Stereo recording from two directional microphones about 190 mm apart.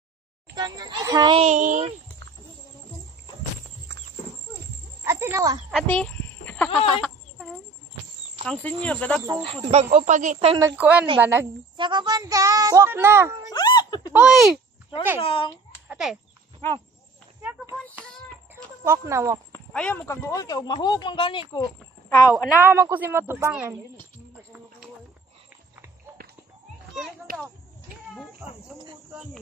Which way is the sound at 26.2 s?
55° right (ahead or behind).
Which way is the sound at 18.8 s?
15° right (ahead or behind).